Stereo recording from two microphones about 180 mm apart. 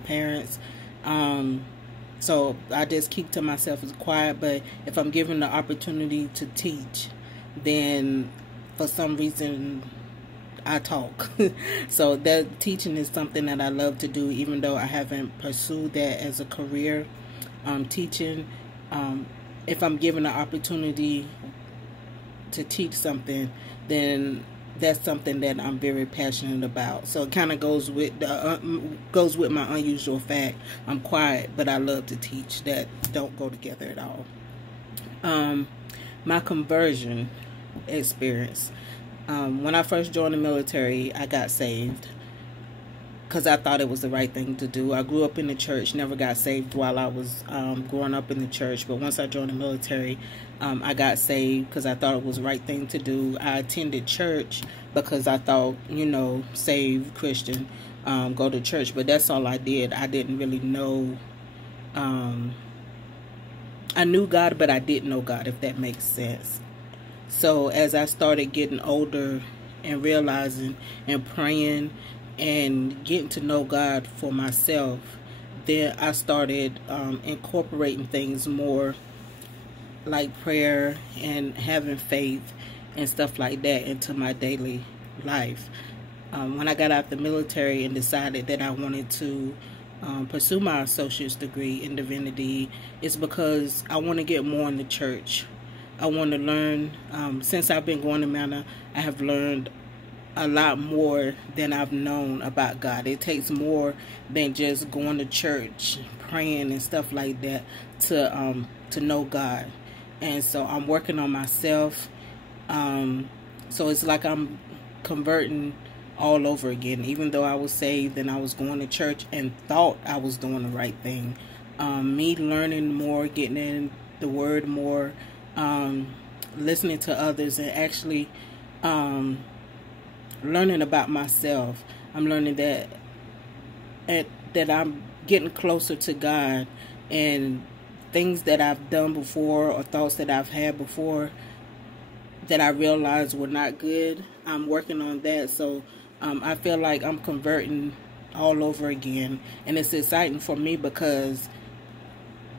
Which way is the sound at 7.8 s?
25° right (ahead or behind).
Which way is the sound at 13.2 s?
25° right (ahead or behind).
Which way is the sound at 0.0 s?
25° right (ahead or behind).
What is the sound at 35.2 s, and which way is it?
Speech, 30° right (ahead or behind).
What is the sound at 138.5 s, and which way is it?
Speech, 25° right (ahead or behind).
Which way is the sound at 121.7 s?
30° right (ahead or behind).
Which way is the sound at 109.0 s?
25° right (ahead or behind).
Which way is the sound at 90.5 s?
30° right (ahead or behind).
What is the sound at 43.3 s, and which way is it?
Speech, 25° right (ahead or behind).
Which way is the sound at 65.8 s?
20° right (ahead or behind).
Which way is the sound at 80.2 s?
25° right (ahead or behind).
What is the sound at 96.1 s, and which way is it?
A man's voice, 30° right (ahead or behind).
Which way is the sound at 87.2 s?
25° right (ahead or behind).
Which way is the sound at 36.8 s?
25° right (ahead or behind).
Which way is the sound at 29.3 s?
25° right (ahead or behind).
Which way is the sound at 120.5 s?
30° left (ahead or behind).